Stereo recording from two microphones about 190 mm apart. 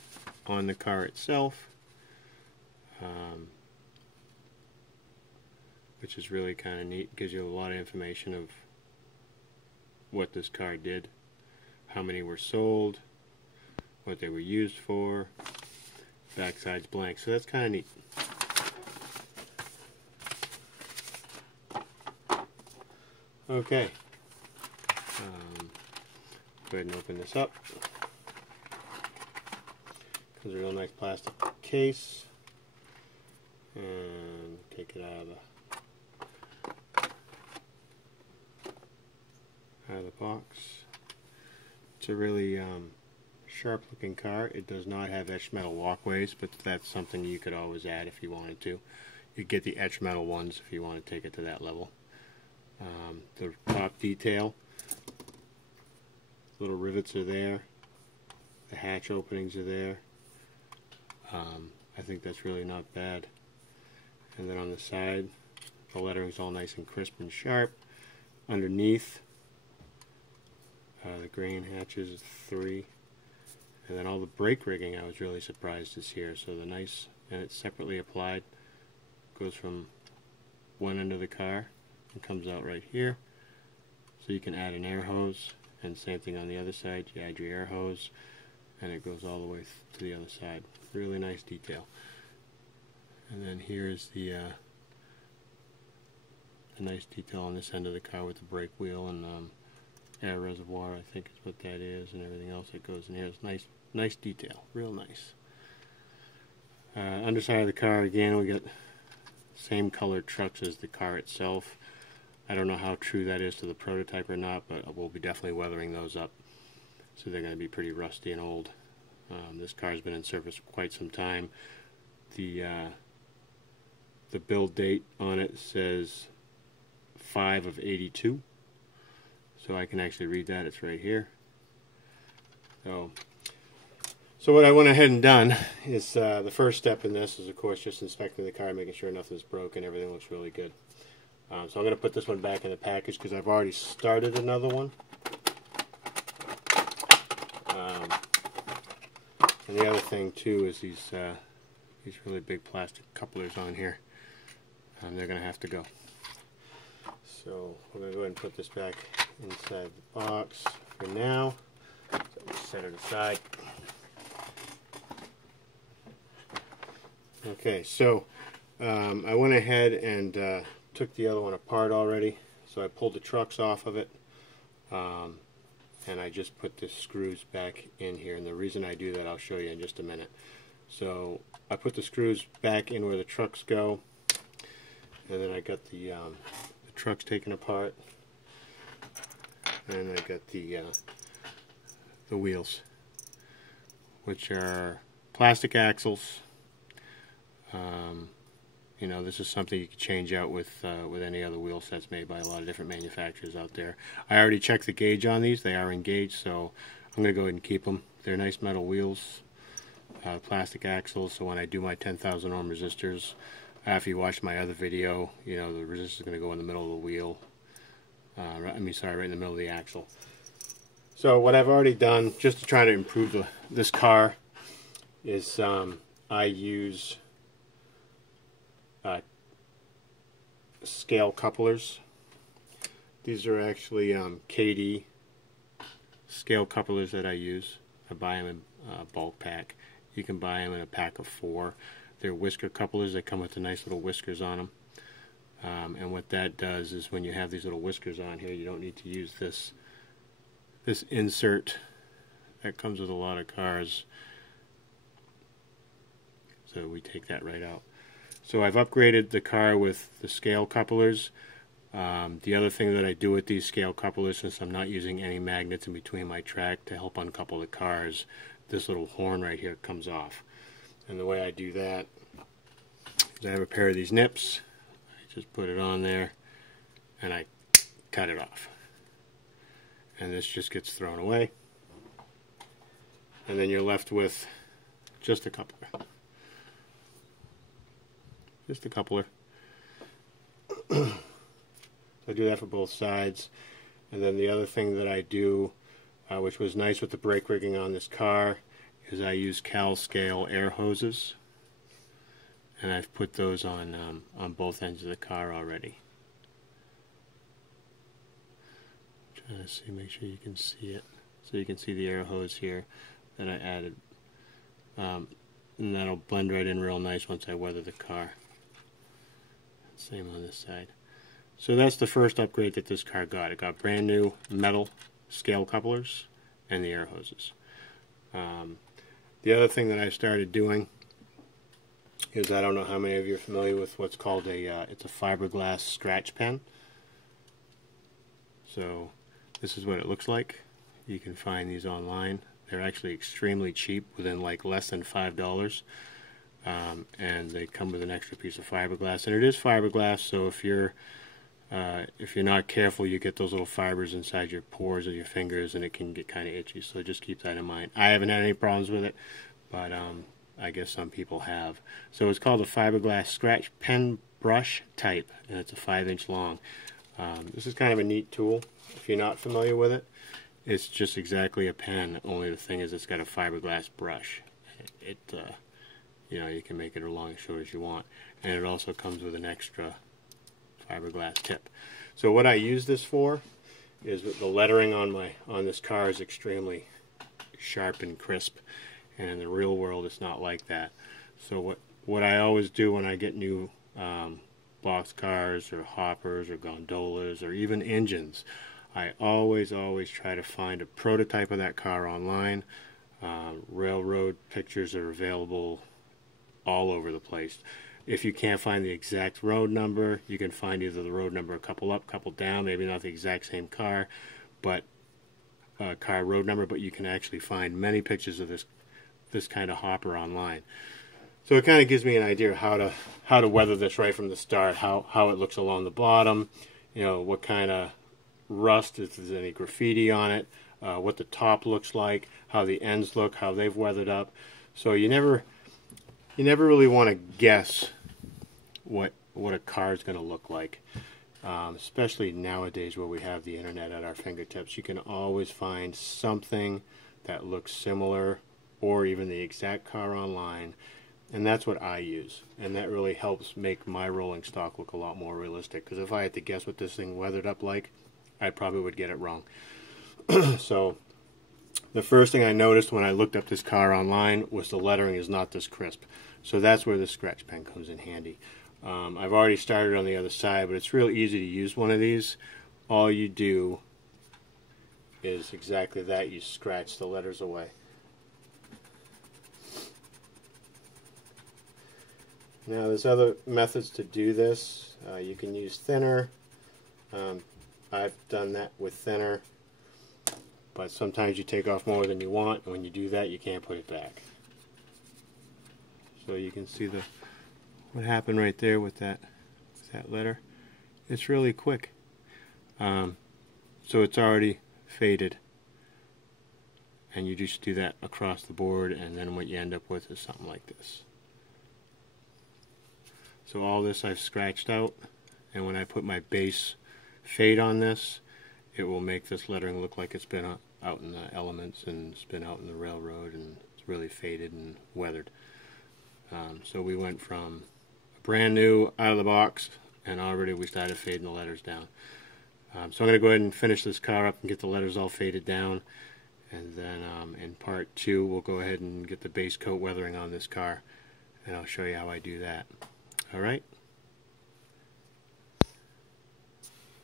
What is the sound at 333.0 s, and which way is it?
Speech, 40° left (ahead or behind).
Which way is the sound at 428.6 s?
40° left (ahead or behind).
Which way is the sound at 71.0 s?
45° left (ahead or behind).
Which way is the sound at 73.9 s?
45° left (ahead or behind).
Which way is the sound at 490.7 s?
35° left (ahead or behind).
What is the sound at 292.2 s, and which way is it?
Speech, 35° left (ahead or behind).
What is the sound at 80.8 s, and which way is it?
Speech, 45° left (ahead or behind).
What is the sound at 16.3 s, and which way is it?
Speech, 50° left (ahead or behind).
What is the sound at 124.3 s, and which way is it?
Speech, 45° left (ahead or behind).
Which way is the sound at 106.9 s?
45° left (ahead or behind).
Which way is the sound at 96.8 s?
50° left (ahead or behind).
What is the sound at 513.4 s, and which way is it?
Speech, 45° left (ahead or behind).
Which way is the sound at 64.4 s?
45° left (ahead or behind).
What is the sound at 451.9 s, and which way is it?
Speech, 35° left (ahead or behind).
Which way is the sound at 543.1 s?
50° left (ahead or behind).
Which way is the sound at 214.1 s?
50° left (ahead or behind).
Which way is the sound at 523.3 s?
50° left (ahead or behind).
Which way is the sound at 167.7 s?
45° left (ahead or behind).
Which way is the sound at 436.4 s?
45° left (ahead or behind).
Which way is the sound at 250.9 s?
50° left (ahead or behind).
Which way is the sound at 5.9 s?
50° left (ahead or behind).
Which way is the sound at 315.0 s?
50° left (ahead or behind).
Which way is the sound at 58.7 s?
45° left (ahead or behind).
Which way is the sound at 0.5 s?
50° left (ahead or behind).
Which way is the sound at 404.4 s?
45° left (ahead or behind).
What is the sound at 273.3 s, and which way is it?
Speech, 50° left (ahead or behind).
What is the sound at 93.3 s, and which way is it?
Speech, 50° left (ahead or behind).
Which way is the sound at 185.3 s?
40° left (ahead or behind).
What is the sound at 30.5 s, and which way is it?
Speech, 40° left (ahead or behind).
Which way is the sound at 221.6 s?
40° left (ahead or behind).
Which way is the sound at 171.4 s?
30° left (ahead or behind).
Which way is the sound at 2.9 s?
50° left (ahead or behind).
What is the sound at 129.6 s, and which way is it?
Speech, 50° left (ahead or behind).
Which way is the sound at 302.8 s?
50° left (ahead or behind).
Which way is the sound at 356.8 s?
50° left (ahead or behind).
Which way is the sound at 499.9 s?
45° left (ahead or behind).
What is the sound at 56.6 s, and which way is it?
Speech, 40° left (ahead or behind).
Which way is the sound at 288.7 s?
50° left (ahead or behind).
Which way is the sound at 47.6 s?
45° left (ahead or behind).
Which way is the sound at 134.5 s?
45° left (ahead or behind).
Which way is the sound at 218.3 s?
45° left (ahead or behind).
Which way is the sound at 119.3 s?
45° left (ahead or behind).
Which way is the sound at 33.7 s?
40° left (ahead or behind).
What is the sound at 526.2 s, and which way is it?
Speech, 45° left (ahead or behind).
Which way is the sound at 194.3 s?
50° left (ahead or behind).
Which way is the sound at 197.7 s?
45° left (ahead or behind).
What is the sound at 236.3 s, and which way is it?
Speech, 45° left (ahead or behind).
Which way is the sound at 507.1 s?
50° left (ahead or behind).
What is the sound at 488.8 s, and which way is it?
Speech, 25° left (ahead or behind).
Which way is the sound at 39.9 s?
45° left (ahead or behind).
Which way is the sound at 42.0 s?
50° left (ahead or behind).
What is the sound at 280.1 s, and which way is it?
Speech, 50° left (ahead or behind).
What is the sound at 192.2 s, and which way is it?
Speech, 45° left (ahead or behind).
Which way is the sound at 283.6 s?
45° left (ahead or behind).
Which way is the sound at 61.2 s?
45° left (ahead or behind).